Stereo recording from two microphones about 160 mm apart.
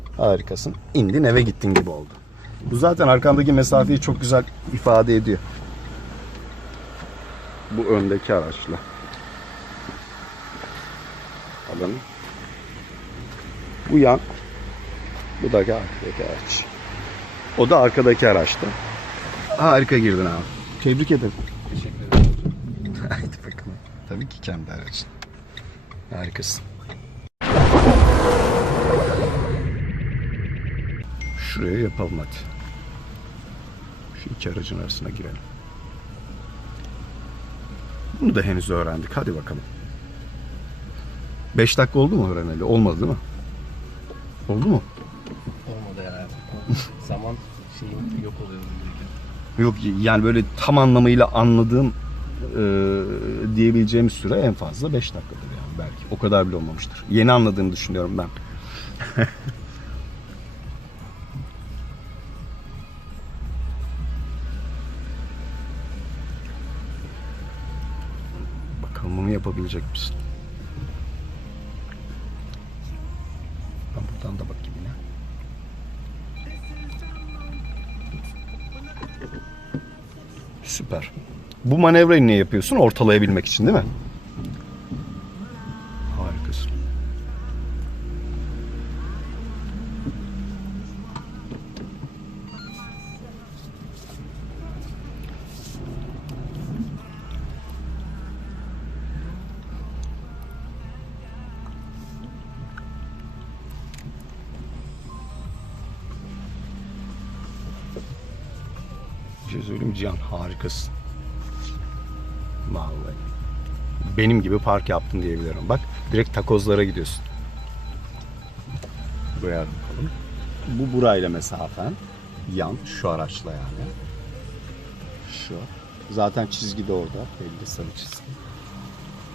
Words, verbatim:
Harikasın. İndin eve gittin gibi oldu. Bu zaten arkandaki mesafeyi çok güzel ifade ediyor. Bu öndeki araçla. Alanı. Bu yan. Bu da arkadaki araç. O da arkadaki araçta. Harika girdin abi. Tebrik ederim. Teşekkür ederim. Haydi bakalım. Tabii ki kendi aracın. Harikasın. Şuraya yapalım hadi. Şu iki aracın arasına girelim. Bunu da henüz öğrendik. Hadi bakalım. beş dakika oldu mu öğreneli? Olmadı değil mi? Oldu mu? Olmadı herhalde. Zaman şeyin yok oluyor. Yok yani böyle tam anlamıyla anladığım e, diyebileceğimiz süre en fazla beş dakikadır yani belki. O kadar bile olmamıştır. Yeni anladığımı düşünüyorum ben. Bakalım bunu yapabilecek misin? Ben buradan da bakayım yine. Süper. Bu manevrayı niye yapıyorsun? Ortalayabilmek için değil mi? Harikasın. Bir şey söyleyeyim Cihan, harikasın. Vallahi. Benim gibi park yaptın diyebilirim. Bak direkt takozlara gidiyorsun. Buraya bakalım. Bu burayla mesafen. Yan şu araçla yani. Şu. Zaten çizgi de orada. Belli sarı çizgi.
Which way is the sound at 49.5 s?
Centre (ahead or behind).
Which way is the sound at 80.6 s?
Centre (ahead or behind).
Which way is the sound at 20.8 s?
35° right (ahead or behind).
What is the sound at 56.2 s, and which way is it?
Speech, 20° left (ahead or behind).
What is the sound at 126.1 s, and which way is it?
Speech, 30° right (ahead or behind).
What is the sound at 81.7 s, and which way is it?
Speech, centre (ahead or behind).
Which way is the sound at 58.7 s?
10° right (ahead or behind).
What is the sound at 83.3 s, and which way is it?
Speech, 20° left (ahead or behind).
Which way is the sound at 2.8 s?
25° right (ahead or behind).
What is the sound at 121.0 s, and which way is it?
Speech, 20° right (ahead or behind).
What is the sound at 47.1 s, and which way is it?
Speech, 55° left (ahead or behind).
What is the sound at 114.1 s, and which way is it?
Speech, 5° right (ahead or behind).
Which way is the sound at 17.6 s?
20° left (ahead or behind).